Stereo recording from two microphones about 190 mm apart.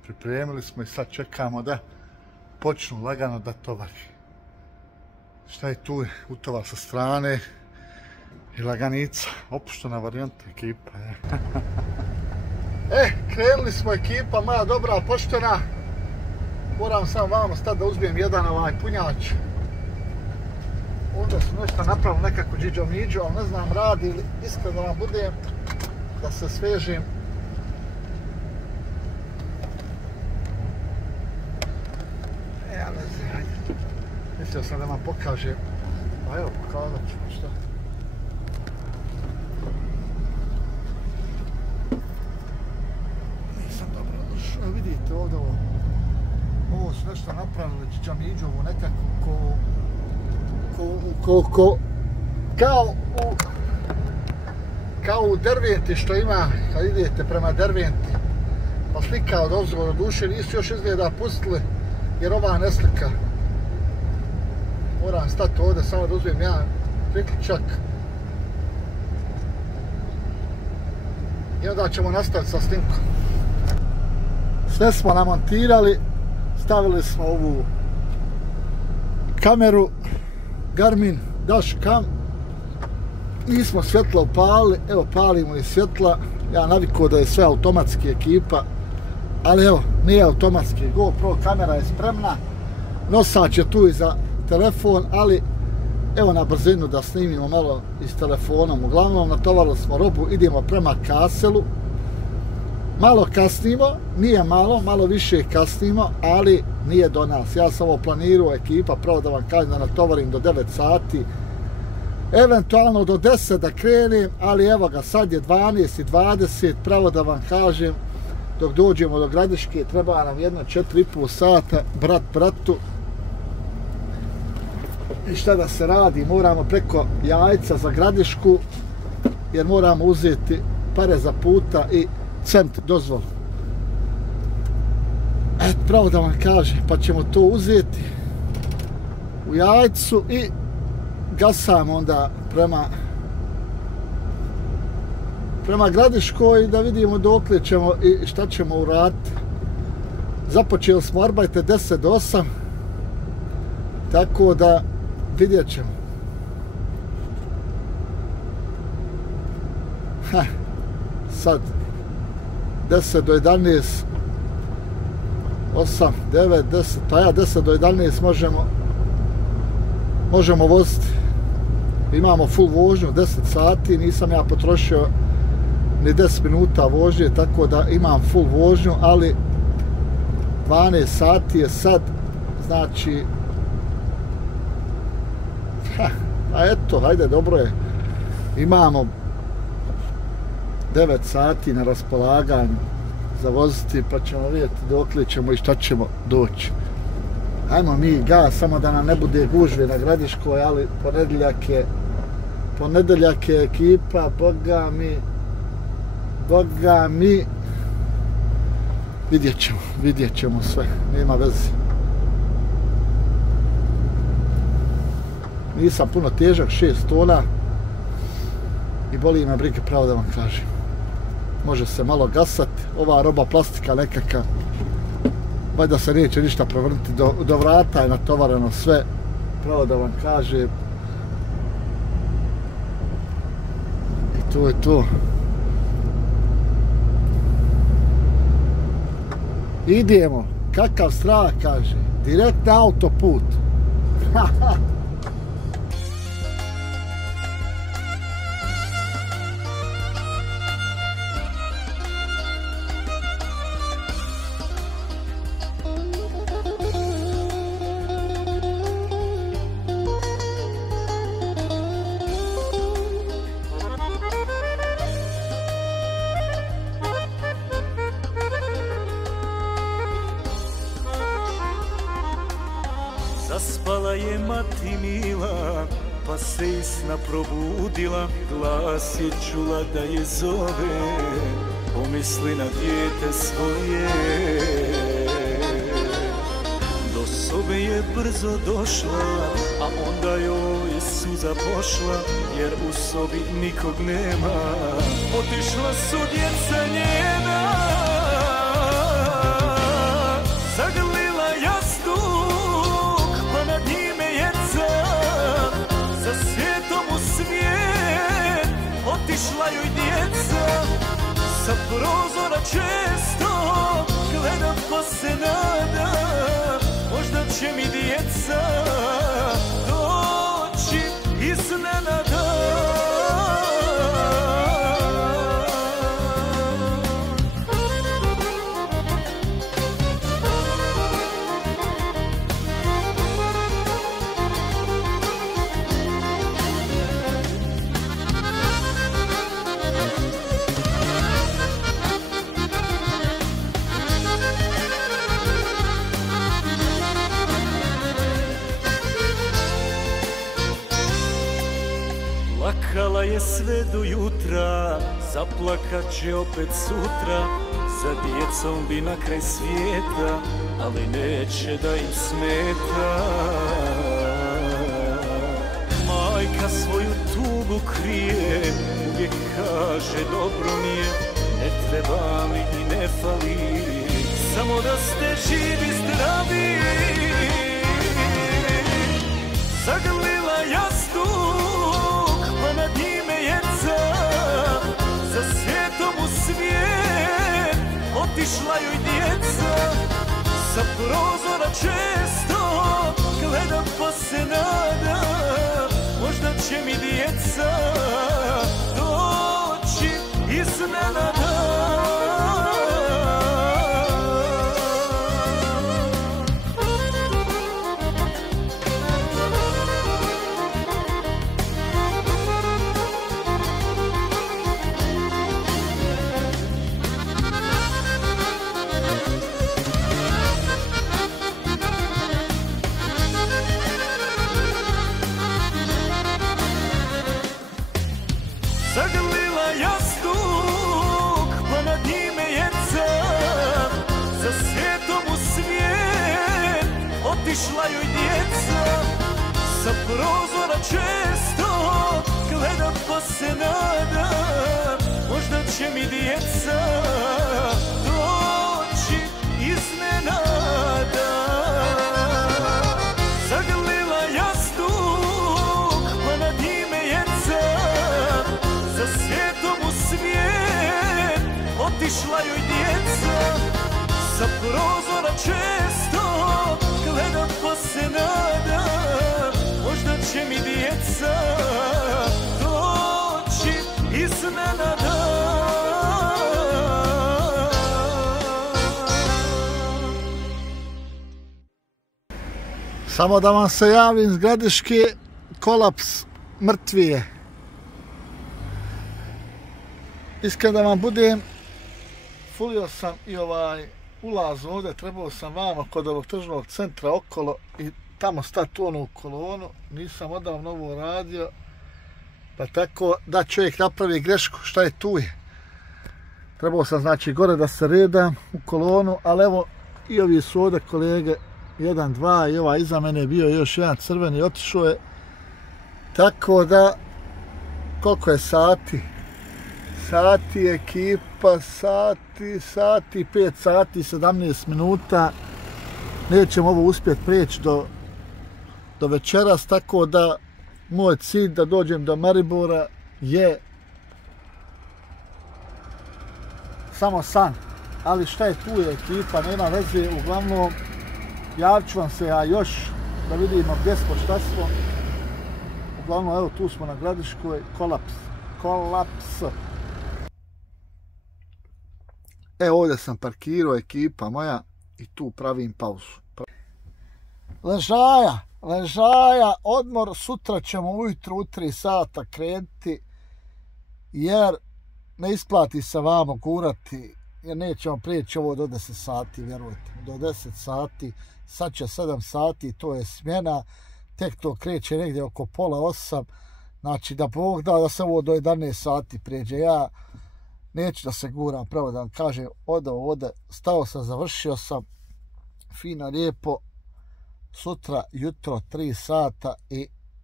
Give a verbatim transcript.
Pripremili smo i sad čekamo da počnu lagano da tovari. Šta je tu? Utovar sa strane i laganica, opuštena varijanta ekipa. E, krenuli smo ekipa, moja dobra, poštena. Moram samo vamo stati da uzmijem jedan ovaj punjač. Onda su nešto napravili nekako džiđo miđo, ali ne znam radi ili iskreno vam budem da se svežim. E, ali hajde. Mislio sam da vam pokažem. Pa evo, pokazat ću što. Nisam dobro došao. Evo vidite ovdje ovo. Ovo su nešto napravili džamidžovu nekako ko... Ko, ko, ko... Kao u... Kao u Derventi što ima, kad idete prema Derventi. Pa slika od ozgo, do duše nisu još izgleda pustili, jer ova ne slika. Moram stati ovdje, samo da uzmem ja priključak. I onda ćemo nastaviti sa snimkom. Sve smo namontirali, stavili smo ovu kameru Garmin Dashcam. Nismo svjetla upalili, evo palimo i svjetla. Ja navikao da je sve automatski ekipa, ali evo, nije automatski. GoPro kamera je spremna, nosač je tu i za telefon, ali evo na brzinu da snimimo malo i s telefonom. Uglavnom natovarili smo robu, idemo prema Kaselu. Malo kasnimo, nije malo, malo više kasnimo, ali nije do nas. Ja sam ovo planirao ekipa, pravo da vam kažem da natovarim do devet sati. Eventualno do deset da krenem, ali evo ga, sad je dvanaest i dvadeset, pravo da vam kažem, dok dođemo do Gradiške, treba nam jedno četiri i pol sata, brat bratu. I šta da se radi, moramo preko Jajca za Gradišku, jer moramo uzeti pare za puta i cent dozvolu. Eto, pravo da vam kažem, pa ćemo to uzeti u Jajcu i gasam onda prema prema Gradiškoj da vidimo dokle ćemo i šta ćemo uraditi. Započeli smo arbajte deset do osam, tako da vidjet ćemo. Ha, sad deset do jedanaest, osam, devet, deset, a ja deset do jedanaest možemo možemo voziti. Imamo full vožnju, deset sati, nisam ja potrošio ni deset minuta vožnje, tako da imam full vožnju, ali dvanaest sati je sad, znači, ha, a eto, hajde, dobro je, imamo devet sati na raspolaganju za voziti, pa ćemo vidjeti dokle ćemo i šta ćemo doći. Ajmo mi gas, samo da nam ne bude gužve na Gradiškoj, ali ponedeljak je, ponedeljak je ekipa, boga mi, boga mi, vidjet ćemo, vidjet ćemo sve, nema veze. Nisam puno težak, šest tona i boli me brige, pravo da vam kažem. Može se malo gasati, ova roba plastika nekaka, valjda se neće ništa prevrnuti, do, do vrata je natovareno sve, pravo da vam kažem. I to je to. Idemo, kakav strah, kaže, direktni autoput. Zaspala je mati mila, pa se i sna probudila, glas je čula da je zove, pomisli na dijete svoje. Do sobe je brzo došla, a onda joj suza pošla, jer u sobi nikog nema, otišla su djeca njena. Zagrlila jastuk, pa nad njime jeca, za svijetom u svijet otišla. Šla joj djeca sa prozora često, gledam pa se nada, možda će mi djeca doći iznenada. Plakala je sve do jutra, zaplakat će opet sutra, za djecom bi na kraj svijeta, ali neće da im smeta. Majka svoju tugu krije, uvijek kaže dobro mi je, ne treba mi i ne fali, samo da ste živi zdravi. Zagrlila jastuk, pa nad njime jeca, za svijetom u svijet otišla joj djeca. Sa prozora često gledam pa se nada, možda će mi djeca doći iznenada. Zagrlila jastuk, pa nad njime jeca, za svijetom u svijet otišla joj djeca. Sa prozora često gledam pa se nada, možda će mi djeca doći iznenada. Zagrlila jastuk, pa nad njime jeca, za svijetom u svijet otišla joj djeca. Sa prozora često gledam pa se nada, možda će mi djeca doći iznenada. Samo da vam se javim s Gradiške, kolaps, mrtvi je. Iskren da vam budem, fulio sam i ovaj ulaz ovdje, trebao sam vamo kod ovog tržnog centra okolo i tamo stati onu kolonu, nisam odavno ovo radio, pa tako da čovjek napravi grešku, šta je tu je. Trebao sam znači gore da se redam u kolonu, ali evo i ovi su ovdje kolege, jedan, dva i ovaj iza mene je bio još jedan crveni, otišao je, tako da, koliko je sati? Sati ekipa, sati, sati, pet sati, sedamnaest minuta. Nećemo ovo uspjeti preći do, do večeras, tako da moj cilj da dođem do Maribora je samo san. Ali šta je tu je ekipa, nema veze, uglavnom javit ću vam se ja još da vidimo gdje smo, šta smo. Uglavnom evo tu smo na Gradiškoj, kolaps, kolaps. E, ovdje sam parkirao, ekipa moja, i tu pravim pauzu. Ležaja, ležaja, odmor, sutra ćemo ujutro u tri sata krenuti, jer ne isplati se vamo gurati, jer nećemo prijeći ovo do deset sati, vjerujte. Do deset sati, sad će sedam sati, to je smjena, tek to kreće negdje oko pola osam, znači da Bog da da se ovo do jedanaest sati prijeđe. Ja neću da se guram, pravo da vam kažem, ode ovdje, stao sam, završio sam, fino, lijepo, sutra, jutro, tri sata i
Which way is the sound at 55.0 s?
5° left (ahead or behind).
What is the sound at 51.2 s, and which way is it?
Speech, 25° right (ahead or behind).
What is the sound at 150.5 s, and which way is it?
Speech, 60° left (ahead or behind).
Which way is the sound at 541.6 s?
5° left (ahead or behind).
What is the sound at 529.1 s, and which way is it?
Speech, 35° left (ahead or behind).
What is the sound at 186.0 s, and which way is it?
Speech, 60° left (ahead or behind).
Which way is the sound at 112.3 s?
60° left (ahead or behind).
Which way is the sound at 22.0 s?
Centre (ahead or behind).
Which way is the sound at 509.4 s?
25° left (ahead or behind).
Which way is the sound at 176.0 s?
60° left (ahead or behind).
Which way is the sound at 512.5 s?
35° left (ahead or behind).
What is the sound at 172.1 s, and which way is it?
Speech, 60° left (ahead or behind).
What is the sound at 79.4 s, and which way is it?
Speech, 50° left (ahead or behind).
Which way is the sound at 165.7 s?
60° left (ahead or behind).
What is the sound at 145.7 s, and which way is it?
Speech, 60° left (ahead or behind).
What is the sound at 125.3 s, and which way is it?
Speech, 60° left (ahead or behind).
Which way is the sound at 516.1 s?
35° left (ahead or behind).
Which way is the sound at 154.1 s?
60° left (ahead or behind).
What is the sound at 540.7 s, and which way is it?
Mechanisms, 50° right (ahead or behind).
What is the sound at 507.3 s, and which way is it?
Speech, 10° right (ahead or behind).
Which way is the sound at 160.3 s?
60° left (ahead or behind).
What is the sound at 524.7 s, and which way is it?
Speech, 25° left (ahead or behind).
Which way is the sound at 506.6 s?
5° left (ahead or behind).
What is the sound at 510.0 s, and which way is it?
Speech, 15° left (ahead or behind).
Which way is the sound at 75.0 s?
35° left (ahead or behind).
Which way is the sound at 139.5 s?
60° left (ahead or behind).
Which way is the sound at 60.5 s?
Centre (ahead or behind).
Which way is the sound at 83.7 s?
60° left (ahead or behind).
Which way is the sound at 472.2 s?
Centre (ahead or behind).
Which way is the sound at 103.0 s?
60° left (ahead or behind).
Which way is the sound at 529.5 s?
45° left (ahead or behind).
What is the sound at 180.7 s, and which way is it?
Speech, 60° left (ahead or behind).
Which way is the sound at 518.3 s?
35° left (ahead or behind).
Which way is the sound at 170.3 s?
60° left (ahead or behind).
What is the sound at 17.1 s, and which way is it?
Speech, 5° left (ahead or behind).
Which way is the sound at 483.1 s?
5° left (ahead or behind).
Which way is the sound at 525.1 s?
15° left (ahead or behind).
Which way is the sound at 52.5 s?
15° left (ahead or behind).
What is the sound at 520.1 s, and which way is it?
Speech, 10° left (ahead or behind).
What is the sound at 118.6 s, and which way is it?
Speech, 60° left (ahead or behind).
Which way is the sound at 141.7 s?
55° left (ahead or behind).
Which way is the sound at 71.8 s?
Centre (ahead or behind).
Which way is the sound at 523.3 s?
25° left (ahead or behind).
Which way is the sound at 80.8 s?
55° left (ahead or behind).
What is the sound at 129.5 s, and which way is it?
Speech, 60° left (ahead or behind).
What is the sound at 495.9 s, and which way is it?
Speech, centre (ahead or behind).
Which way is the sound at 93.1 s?
50° left (ahead or behind).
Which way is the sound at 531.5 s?
20° left (ahead or behind).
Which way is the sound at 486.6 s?
15° left (ahead or behind).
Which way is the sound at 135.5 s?
60° left (ahead or behind).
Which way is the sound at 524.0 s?
50° left (ahead or behind).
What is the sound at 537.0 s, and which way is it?
Speech, 10° left (ahead or behind).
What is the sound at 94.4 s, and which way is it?
Speech, 55° left (ahead or behind).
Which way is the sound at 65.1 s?
Centre (ahead or behind).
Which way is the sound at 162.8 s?
60° left (ahead or behind).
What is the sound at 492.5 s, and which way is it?
Speech, 5° left (ahead or behind).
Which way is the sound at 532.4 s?
55° left (ahead or behind).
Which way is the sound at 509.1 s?
15° left (ahead or behind).